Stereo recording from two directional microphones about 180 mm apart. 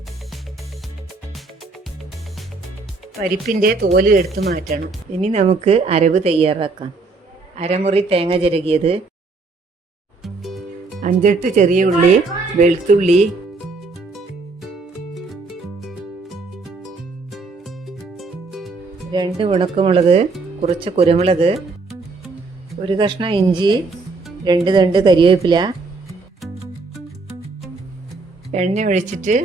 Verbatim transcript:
പരിപ്പിൻ്റെ തോല് എടുത്ത് മാറ്റണം. ഇനി നമുക്ക് അരവ് തയ്യാറാക്കാം. അരമുറി തേങ്ങ ചിരകിയത്, അഞ്ചെട്ട് ചെറിയ ഉള്ളി, വെളുത്തുള്ളി, രണ്ട് ഉണക്കമുളക്, കുറച്ച് കുരുമുളക്, ഒരു കഷ്ണം ഇഞ്ചി, രണ്ട് തണ്ട് കരിവേപ്പില. എണ്ണ ഒഴിച്ചിട്ട്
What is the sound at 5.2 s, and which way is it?
A woman's voice, 40° right (ahead or behind).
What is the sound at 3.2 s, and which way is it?
Speech, 55° right (ahead or behind).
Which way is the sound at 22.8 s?
25° right (ahead or behind).